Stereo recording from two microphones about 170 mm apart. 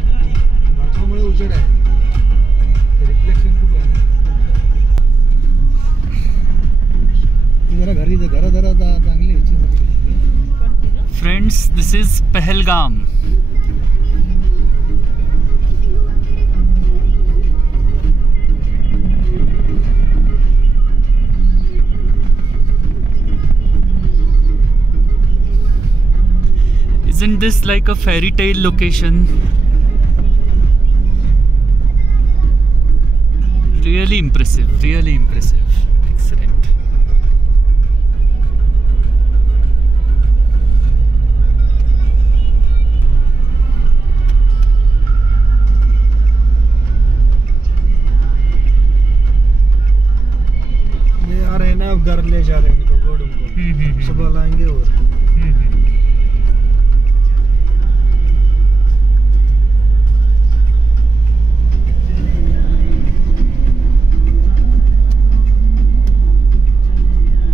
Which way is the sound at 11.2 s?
10° left (ahead or behind).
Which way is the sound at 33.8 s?
Centre (ahead or behind).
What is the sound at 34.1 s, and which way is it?
Speech, centre (ahead or behind).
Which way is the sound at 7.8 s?
65° left (ahead or behind).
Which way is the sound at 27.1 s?
5° left (ahead or behind).